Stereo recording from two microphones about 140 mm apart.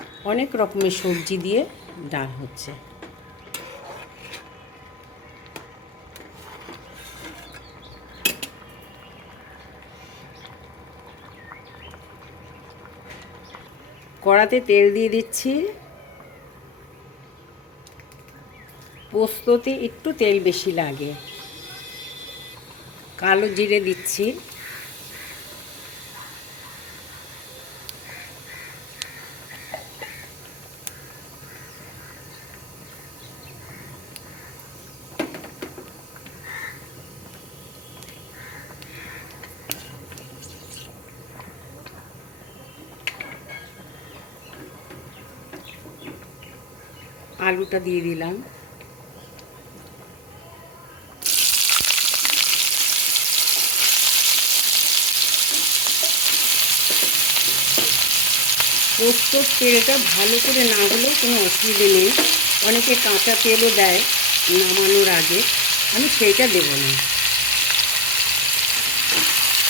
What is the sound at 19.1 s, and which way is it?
Speech, 45° left (ahead or behind).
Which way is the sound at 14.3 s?
55° left (ahead or behind).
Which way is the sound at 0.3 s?
45° left (ahead or behind).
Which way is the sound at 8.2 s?
50° right (ahead or behind).